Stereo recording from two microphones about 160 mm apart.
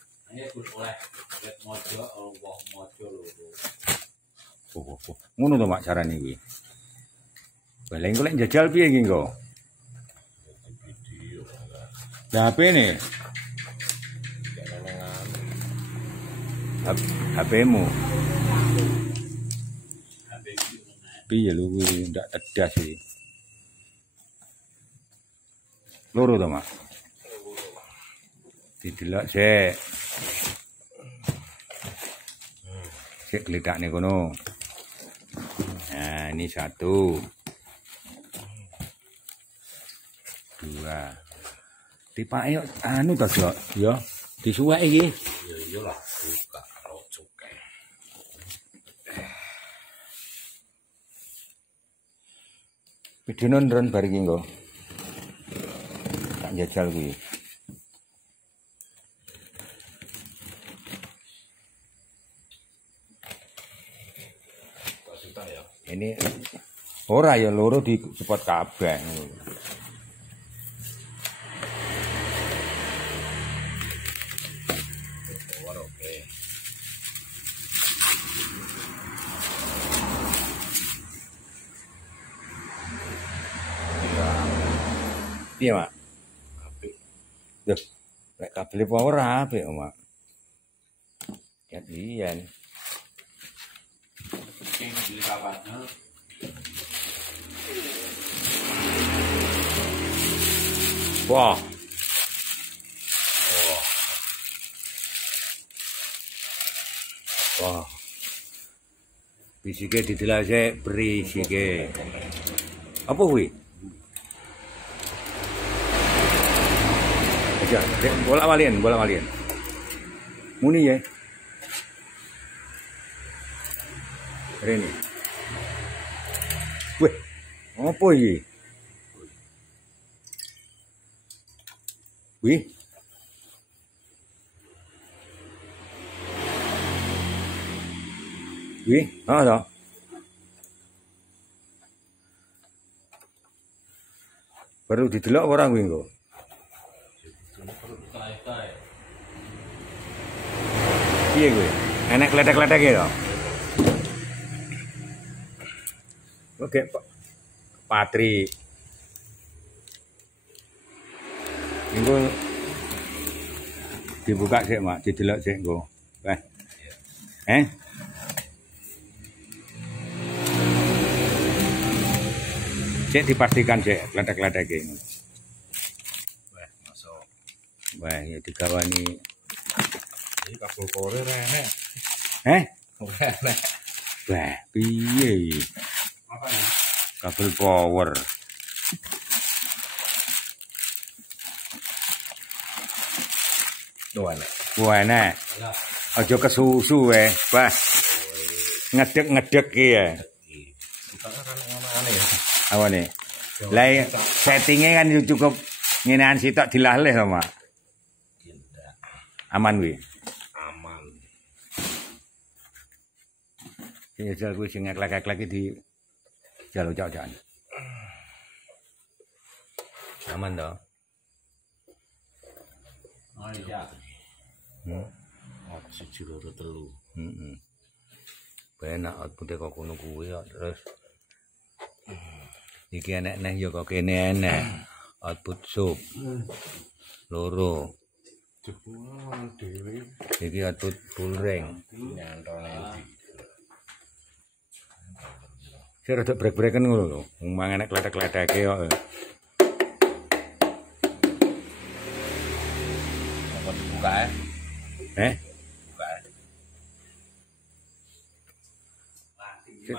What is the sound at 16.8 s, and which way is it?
Speech, 20° right (ahead or behind).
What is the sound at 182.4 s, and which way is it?
Speech, 5° right (ahead or behind).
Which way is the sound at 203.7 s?
10° right (ahead or behind).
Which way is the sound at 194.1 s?
25° right (ahead or behind).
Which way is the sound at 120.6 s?
15° right (ahead or behind).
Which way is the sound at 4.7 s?
15° right (ahead or behind).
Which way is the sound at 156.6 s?
5° right (ahead or behind).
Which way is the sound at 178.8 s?
35° right (ahead or behind).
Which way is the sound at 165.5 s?
Centre (ahead or behind).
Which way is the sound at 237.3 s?
10° right (ahead or behind).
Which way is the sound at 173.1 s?
Centre (ahead or behind).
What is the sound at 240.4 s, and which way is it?
Speech, 15° right (ahead or behind).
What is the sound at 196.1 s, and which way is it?
Rub, 5° right (ahead or behind).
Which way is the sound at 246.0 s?
10° right (ahead or behind).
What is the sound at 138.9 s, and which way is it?
Speech, 10° right (ahead or behind).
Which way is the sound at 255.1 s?
5° right (ahead or behind).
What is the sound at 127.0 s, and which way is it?
Speech, 20° right (ahead or behind).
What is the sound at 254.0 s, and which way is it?
Music, 25° right (ahead or behind).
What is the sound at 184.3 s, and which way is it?
Speech, 10° right (ahead or behind).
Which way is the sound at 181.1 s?
40° right (ahead or behind).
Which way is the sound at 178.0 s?
10° right (ahead or behind).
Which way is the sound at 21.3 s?
40° right (ahead or behind).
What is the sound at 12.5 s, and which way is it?
Speech, 35° right (ahead or behind).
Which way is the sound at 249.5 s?
20° right (ahead or behind).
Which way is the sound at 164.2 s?
Centre (ahead or behind).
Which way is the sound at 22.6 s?
25° right (ahead or behind).